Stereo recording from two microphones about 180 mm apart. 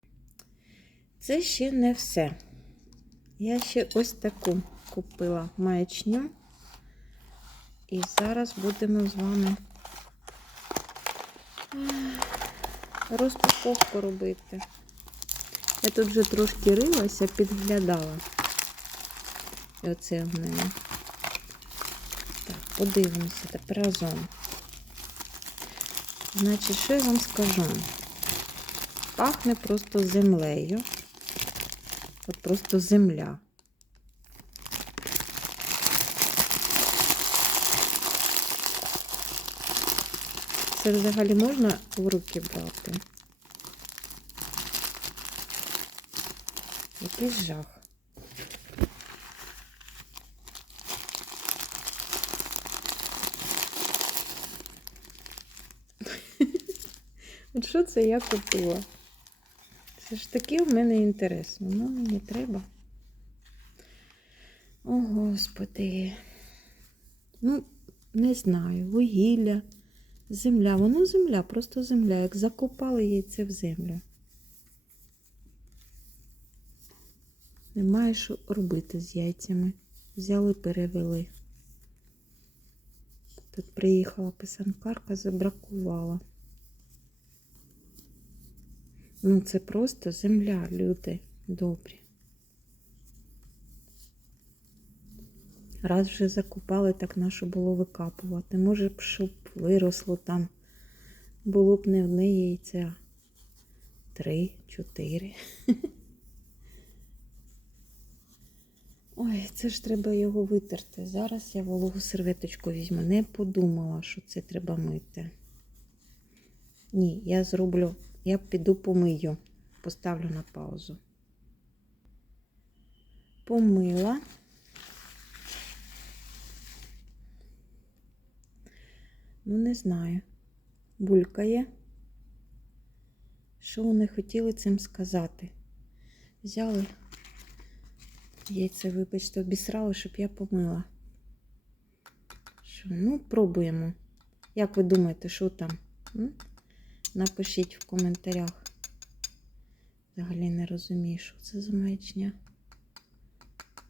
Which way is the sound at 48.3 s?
50° right (ahead or behind).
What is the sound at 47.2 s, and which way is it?
Speech, 15° right (ahead or behind).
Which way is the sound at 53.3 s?
10° right (ahead or behind).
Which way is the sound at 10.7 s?
10° right (ahead or behind).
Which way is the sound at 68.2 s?
35° right (ahead or behind).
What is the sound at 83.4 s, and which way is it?
Speech, 15° right (ahead or behind).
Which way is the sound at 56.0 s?
Centre (ahead or behind).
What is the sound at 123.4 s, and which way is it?
A woman's voice, 5° right (ahead or behind).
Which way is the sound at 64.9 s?
5° right (ahead or behind).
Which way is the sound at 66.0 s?
5° right (ahead or behind).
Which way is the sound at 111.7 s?
10° right (ahead or behind).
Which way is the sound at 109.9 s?
15° right (ahead or behind).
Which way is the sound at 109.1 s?
15° right (ahead or behind).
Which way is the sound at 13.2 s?
10° right (ahead or behind).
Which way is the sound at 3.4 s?
Centre (ahead or behind).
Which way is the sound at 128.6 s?
5° right (ahead or behind).